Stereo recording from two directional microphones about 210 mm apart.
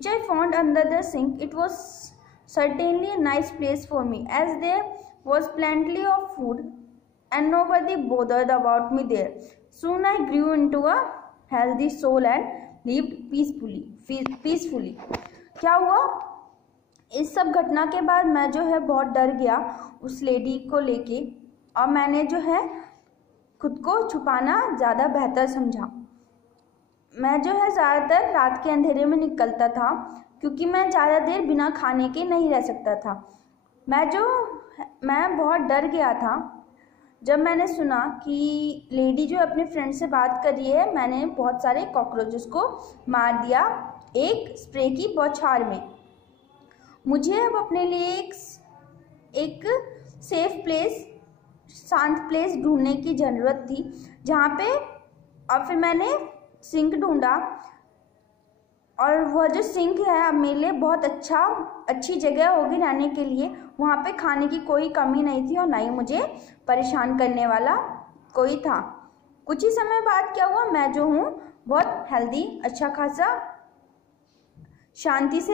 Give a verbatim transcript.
which I found under the sink. It was certainly a nice place for me, as there was plenty of food and nobody bothered about me there. Soon I grew into a healthy soul and lived peacefully. peacefully. क्या हुआ? इस सब घटना के बाद मैं जो है बहुत डर गया उस लेडी को लेके, और मैंने जो है खुद को छुपाना ज़्यादा बेहतर समझा। मैं जो है ज़्यादातर रात के अंधेरे में निकलता था, क्योंकि मैं ज़्यादा देर बिना खाने के नहीं रह सकता था। मैं जो मैं बहुत डर गया था जब मैंने सुना कि लेडी जो अपने फ्रेंड से बात कर रही है। मैंने बहुत सारे कॉकरोचेस को मार दिया एक स्प्रे की बौछार में। मुझे अब अपने लिए एक एक सेफ प्लेस, शांत प्लेस ढूंढने की ज़रूरत थी जहाँ पे, और फिर मैंने सिंक ढूंढा, और वह जो सिंक है अब मेरे लिए बहुत अच्छा अच्छी जगह होगी रहने के लिए। वहाँ पे खाने की कोई कमी नहीं थी और ना ही मुझे परेशान करने वाला कोई था। कुछ ही समय बाद क्या हुआ, मैं जो हूँ बहुत हेल्दी, अच्छा खासा शांति से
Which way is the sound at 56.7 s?
20° left (ahead or behind).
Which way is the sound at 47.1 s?
20° left (ahead or behind).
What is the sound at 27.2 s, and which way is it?
A woman's voice, 20° left (ahead or behind).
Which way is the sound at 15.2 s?
25° left (ahead or behind).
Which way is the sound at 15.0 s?
10° left (ahead or behind).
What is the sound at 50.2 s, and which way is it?
A woman's voice, 20° left (ahead or behind).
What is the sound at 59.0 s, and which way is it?
A woman's voice, 20° left (ahead or behind).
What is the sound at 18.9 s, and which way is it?
A woman's voice, 20° left (ahead or behind).